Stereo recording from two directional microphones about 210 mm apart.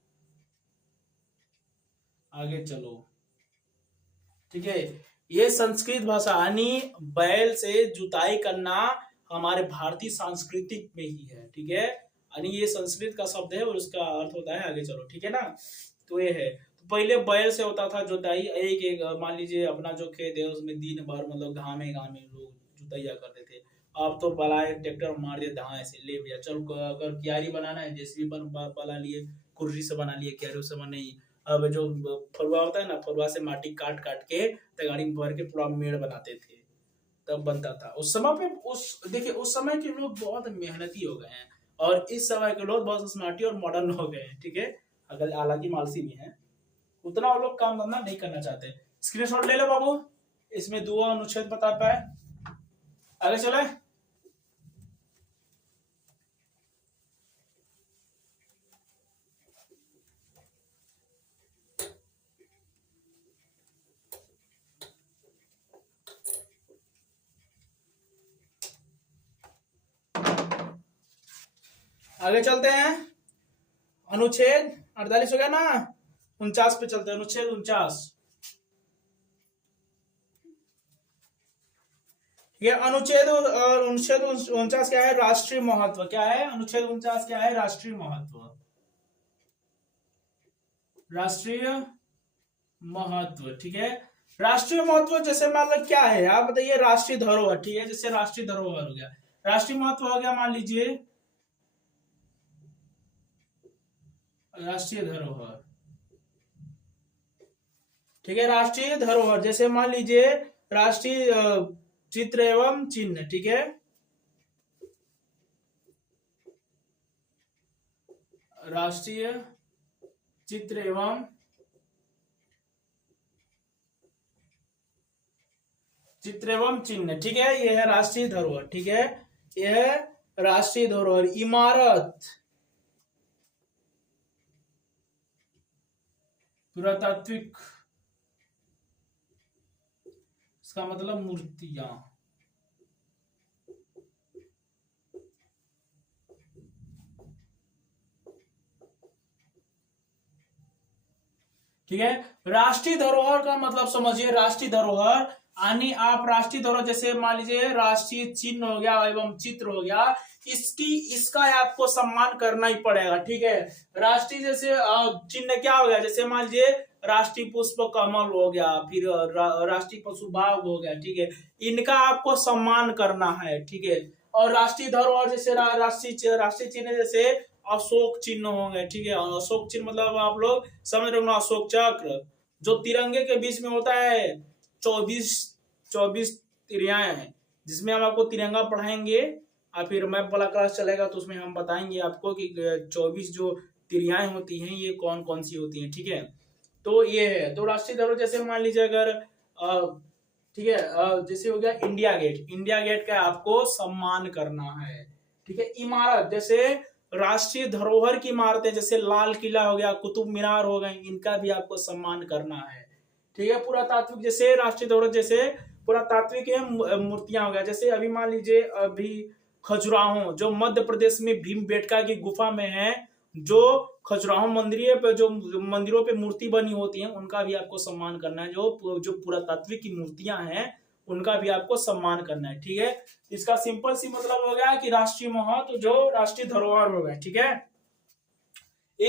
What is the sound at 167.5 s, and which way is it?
Speech, 5° right (ahead or behind).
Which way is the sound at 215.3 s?
5° right (ahead or behind).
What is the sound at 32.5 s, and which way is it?
Speech, 5° right (ahead or behind).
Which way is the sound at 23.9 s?
Centre (ahead or behind).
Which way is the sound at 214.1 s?
Centre (ahead or behind).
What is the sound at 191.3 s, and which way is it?
Speech, 5° right (ahead or behind).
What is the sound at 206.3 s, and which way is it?
Speech, centre (ahead or behind).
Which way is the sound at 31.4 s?
10° left (ahead or behind).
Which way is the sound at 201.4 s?
Centre (ahead or behind).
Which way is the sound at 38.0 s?
20° left (ahead or behind).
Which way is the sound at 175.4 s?
Centre (ahead or behind).